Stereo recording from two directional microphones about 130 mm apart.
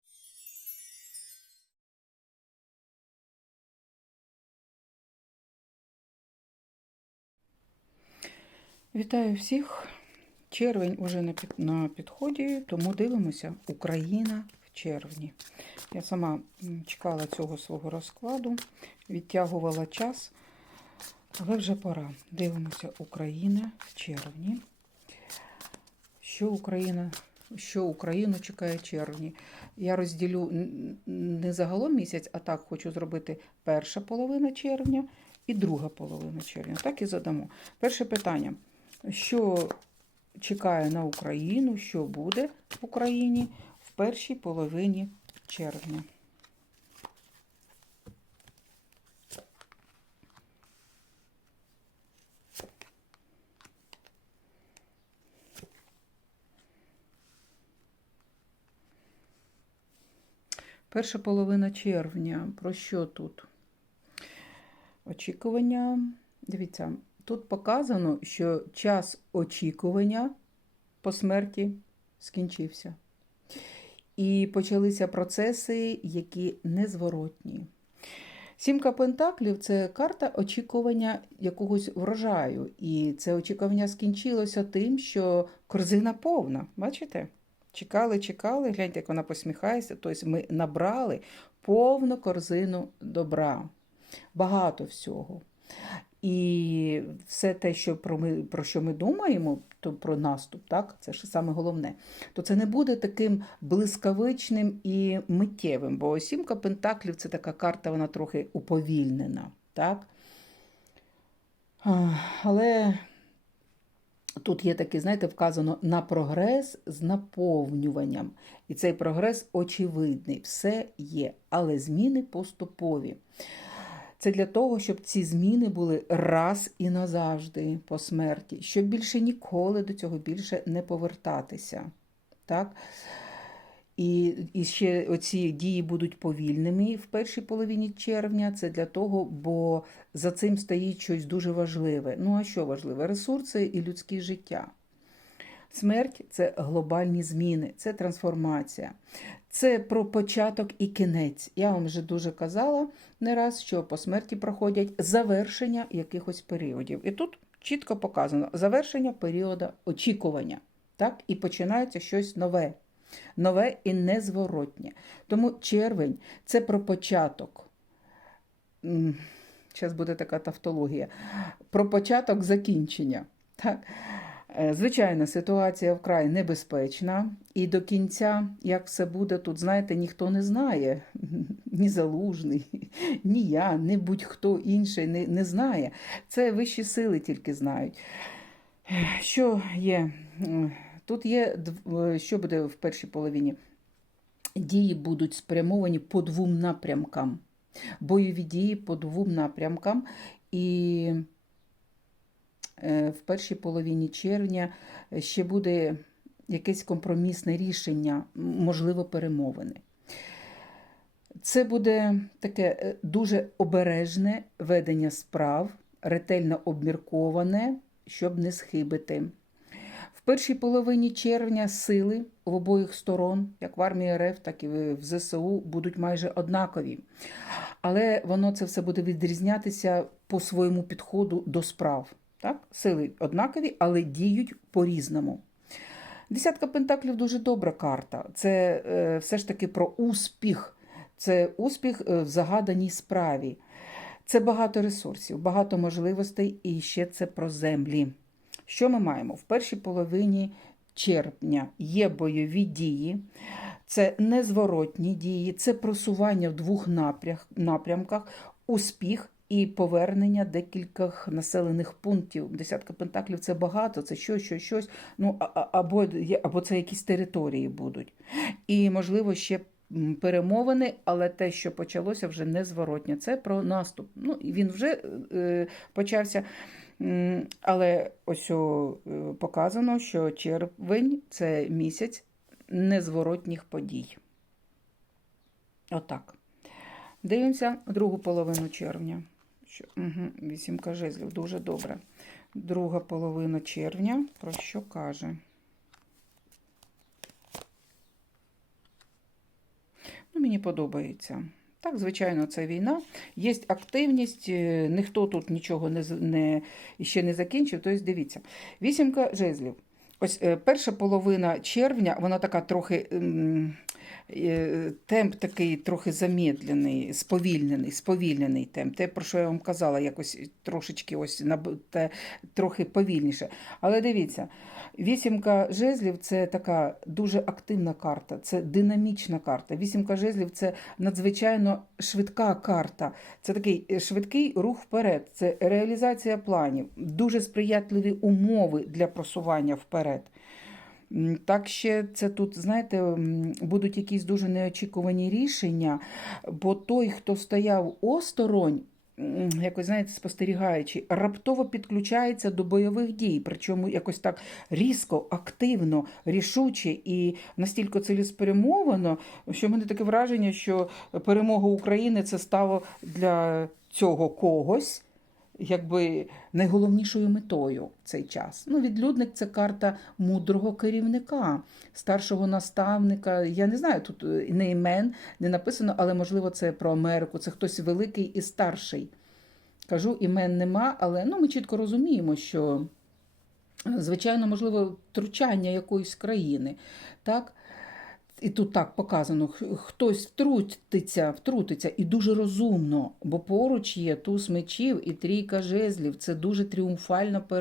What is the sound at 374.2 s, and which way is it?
Speech, 20° left (ahead or behind).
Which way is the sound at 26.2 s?
15° left (ahead or behind).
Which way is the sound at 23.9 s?
5° right (ahead or behind).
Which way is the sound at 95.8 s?
25° left (ahead or behind).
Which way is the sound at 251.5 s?
10° left (ahead or behind).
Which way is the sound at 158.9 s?
15° left (ahead or behind).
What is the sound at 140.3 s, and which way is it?
Speech, 20° left (ahead or behind).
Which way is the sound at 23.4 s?
5° right (ahead or behind).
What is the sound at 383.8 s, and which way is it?
A woman's voice, 20° left (ahead or behind).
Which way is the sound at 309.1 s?
20° left (ahead or behind).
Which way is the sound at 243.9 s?
10° left (ahead or behind).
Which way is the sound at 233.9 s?
15° left (ahead or behind).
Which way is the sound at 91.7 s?
15° left (ahead or behind).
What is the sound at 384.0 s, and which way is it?
Speech, 35° left (ahead or behind).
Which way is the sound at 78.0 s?
Centre (ahead or behind).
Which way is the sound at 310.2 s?
Centre (ahead or behind).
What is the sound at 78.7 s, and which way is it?
Speech, 10° left (ahead or behind).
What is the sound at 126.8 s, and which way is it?
Speech, 25° left (ahead or behind).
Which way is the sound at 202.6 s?
25° left (ahead or behind).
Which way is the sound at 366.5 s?
25° left (ahead or behind).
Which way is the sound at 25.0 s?
15° left (ahead or behind).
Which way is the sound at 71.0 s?
15° left (ahead or behind).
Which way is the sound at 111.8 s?
30° left (ahead or behind).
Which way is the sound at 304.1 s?
Centre (ahead or behind).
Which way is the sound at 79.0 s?
25° left (ahead or behind).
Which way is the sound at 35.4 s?
5° right (ahead or behind).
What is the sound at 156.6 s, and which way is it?
Speech, 5° left (ahead or behind).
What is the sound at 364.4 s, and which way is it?
Speech, 10° left (ahead or behind).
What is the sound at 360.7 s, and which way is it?
Speech, centre (ahead or behind).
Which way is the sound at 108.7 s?
30° left (ahead or behind).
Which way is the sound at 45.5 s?
15° right (ahead or behind).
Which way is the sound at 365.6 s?
5° left (ahead or behind).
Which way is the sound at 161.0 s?
25° left (ahead or behind).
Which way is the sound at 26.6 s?
10° left (ahead or behind).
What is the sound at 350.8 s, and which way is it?
Speech, 10° left (ahead or behind).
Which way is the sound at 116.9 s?
30° left (ahead or behind).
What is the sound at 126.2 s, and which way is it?
Speech, 5° left (ahead or behind).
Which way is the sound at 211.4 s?
30° left (ahead or behind).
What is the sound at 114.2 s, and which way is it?
Speech, 20° left (ahead or behind).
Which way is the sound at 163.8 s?
15° left (ahead or behind).